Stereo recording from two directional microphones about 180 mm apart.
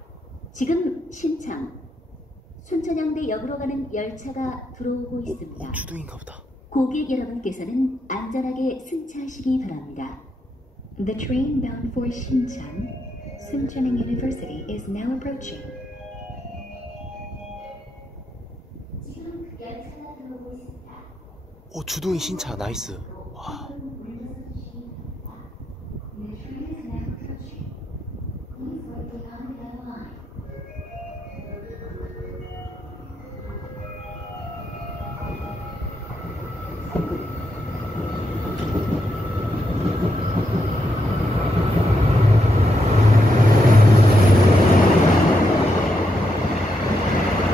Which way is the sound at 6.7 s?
45° left (ahead or behind).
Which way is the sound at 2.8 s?
45° left (ahead or behind).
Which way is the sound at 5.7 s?
10° right (ahead or behind).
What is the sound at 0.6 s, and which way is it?
A woman's voice, 40° left (ahead or behind).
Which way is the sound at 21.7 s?
Centre (ahead or behind).